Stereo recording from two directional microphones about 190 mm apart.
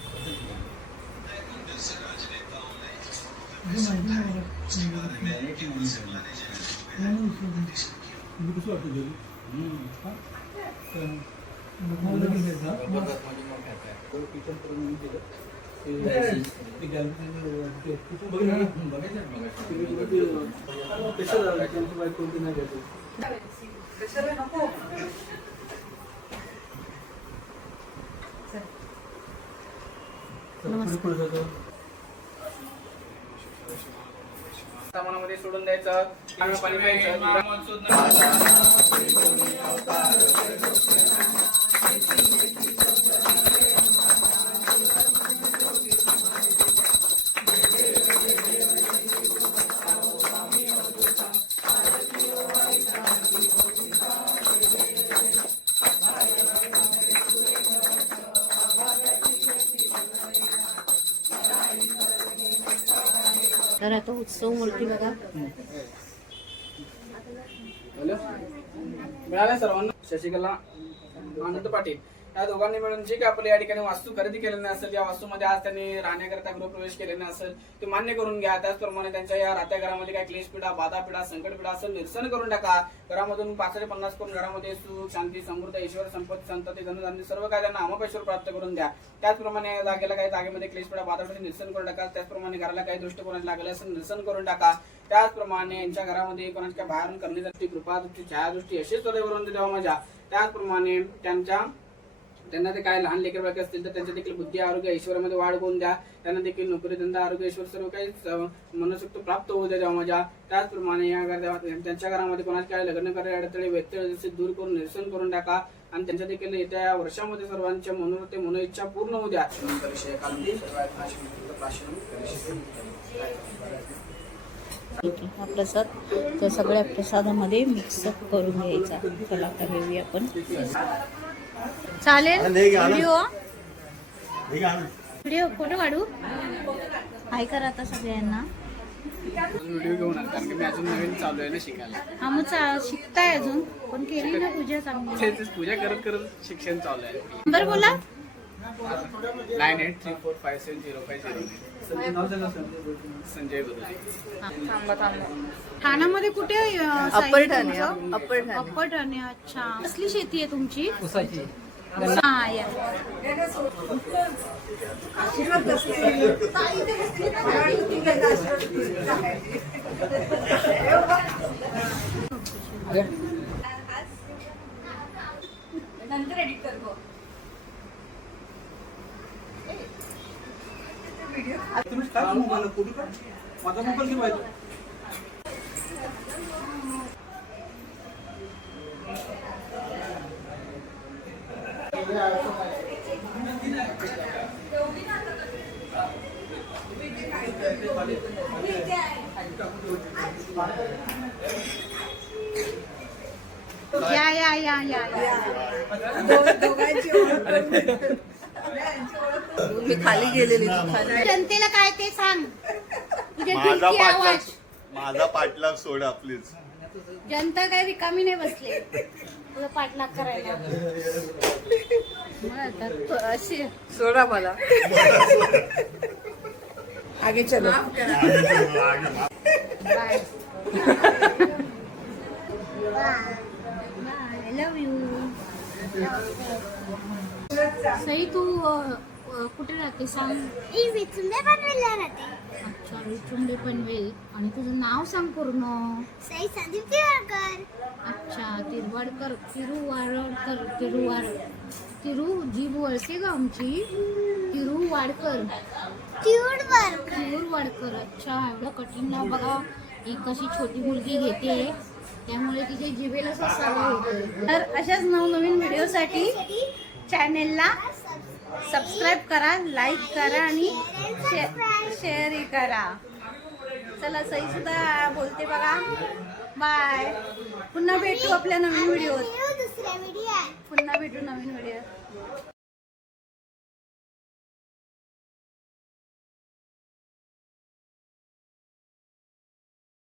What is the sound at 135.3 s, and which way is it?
A woman's voice, 5° left (ahead or behind).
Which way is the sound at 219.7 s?
10° left (ahead or behind).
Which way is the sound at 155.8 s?
Centre (ahead or behind).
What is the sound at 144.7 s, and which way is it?
A woman's voice, 5° left (ahead or behind).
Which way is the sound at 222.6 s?
5° left (ahead or behind).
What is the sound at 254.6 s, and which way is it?
A woman's voice, 20° left (ahead or behind).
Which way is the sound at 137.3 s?
5° right (ahead or behind).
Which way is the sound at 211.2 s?
5° left (ahead or behind).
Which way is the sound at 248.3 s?
25° left (ahead or behind).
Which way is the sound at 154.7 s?
55° right (ahead or behind).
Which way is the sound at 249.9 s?
25° left (ahead or behind).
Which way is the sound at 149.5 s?
Centre (ahead or behind).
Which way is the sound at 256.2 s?
Centre (ahead or behind).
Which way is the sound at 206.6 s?
45° right (ahead or behind).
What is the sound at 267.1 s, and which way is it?
A child's voice, centre (ahead or behind).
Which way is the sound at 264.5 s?
5° right (ahead or behind).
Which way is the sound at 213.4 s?
Centre (ahead or behind).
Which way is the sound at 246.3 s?
Centre (ahead or behind).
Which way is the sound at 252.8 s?
20° left (ahead or behind).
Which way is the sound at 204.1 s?
5° left (ahead or behind).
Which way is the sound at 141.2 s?
Centre (ahead or behind).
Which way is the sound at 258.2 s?
25° left (ahead or behind).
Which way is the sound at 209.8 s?
5° right (ahead or behind).